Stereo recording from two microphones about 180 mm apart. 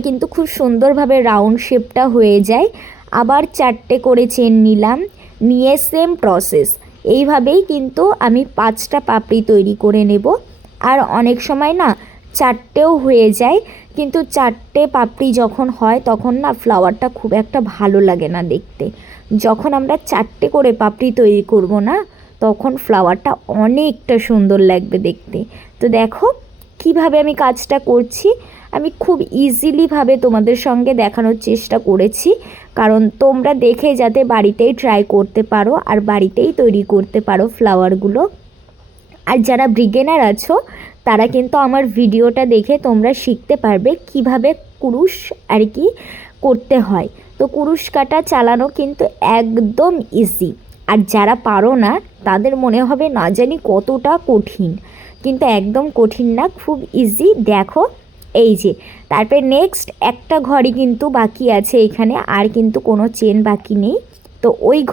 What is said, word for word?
কিন্তু খুব সুন্দরভাবে রাউন্ড শেপটা হয়ে যায়। আবার চারটে করে চেন নিলাম, নিয়ে সেম প্রসেস এইভাবেই কিন্তু আমি পাঁচটা পাপড়ি তৈরি করে নেব। আর অনেক সময় না চারটেও হয়ে যায়, কিন্তু চারটে পাপড়ি যখন হয় তখন না ফ্লাওয়ারটা খুব একটা ভালো লাগে না দেখতে। যখন আমরা চারটে করে পাপড়ি তৈরি করব না তখন ফ্লাওয়ারটা অনেকটা সুন্দর লাগবে দেখতে। তো দেখো কিভাবে আমি কাজটা করছি, আমি খুব ইজিলিভাবে তোমাদের সঙ্গে দেখানোর চেষ্টা করেছি, কারণ তোমরা দেখে যাতে বাড়িতেই ট্রাই করতে পারো আর বাড়িতেই তৈরি করতে পারো ফ্লাওয়ারগুলো। আর যারা বিগিনার আছো তারা কিন্তু আমার ভিডিওটা দেখে তোমরা শিখতে পারবে কিভাবে কুরুশ আর কি করতে হয়। তো কুরুশ কাটা চালানো কিন্তু একদম ইজি। আর যারা পারো না তাদের মনে হবে না জানি কতটা কঠিন, কিন্তু একদম কঠিন না, খুব ইজি। দেখো এই যে, তারপরে নেক্সট একটা ঘরই কিন্তু বাকি আছে এখানে, আর কিন্তু কোনো চেন বাকি নেই। তো ওই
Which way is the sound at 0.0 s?
20° right (ahead or behind).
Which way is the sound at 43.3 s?
10° right (ahead or behind).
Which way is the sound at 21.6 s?
10° right (ahead or behind).